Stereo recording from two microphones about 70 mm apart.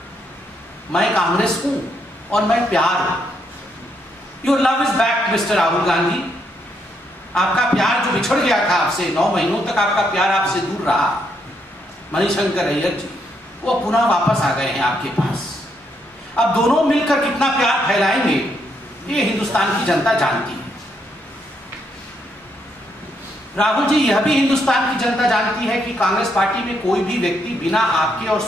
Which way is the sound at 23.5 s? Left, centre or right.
Centre.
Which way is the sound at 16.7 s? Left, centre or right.
Centre.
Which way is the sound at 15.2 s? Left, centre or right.
Left.